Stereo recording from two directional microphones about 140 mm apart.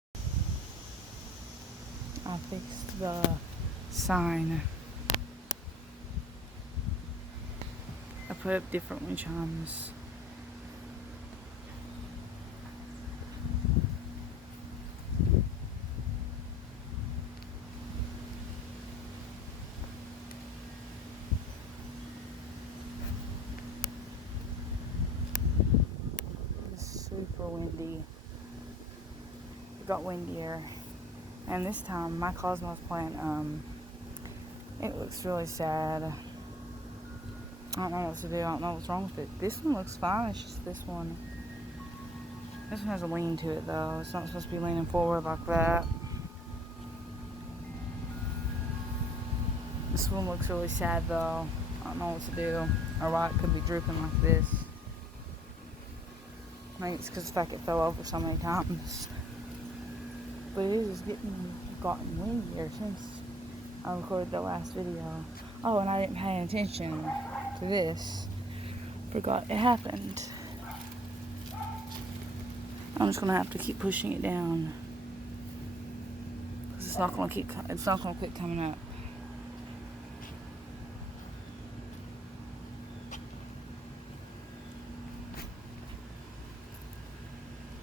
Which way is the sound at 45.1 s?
10° right (ahead or behind).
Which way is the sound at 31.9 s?
25° right (ahead or behind).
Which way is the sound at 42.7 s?
5° right (ahead or behind).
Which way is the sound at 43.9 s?
25° right (ahead or behind).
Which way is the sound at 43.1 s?
30° right (ahead or behind).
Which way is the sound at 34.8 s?
25° right (ahead or behind).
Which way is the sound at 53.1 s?
20° right (ahead or behind).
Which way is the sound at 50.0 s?
25° right (ahead or behind).